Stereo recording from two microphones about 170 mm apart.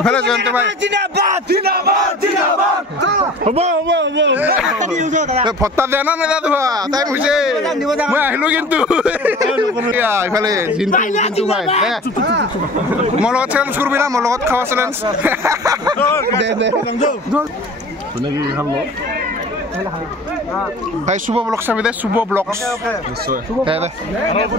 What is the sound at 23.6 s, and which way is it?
Speech, 35° right (ahead or behind).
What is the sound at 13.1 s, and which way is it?
Speech, 5° right (ahead or behind).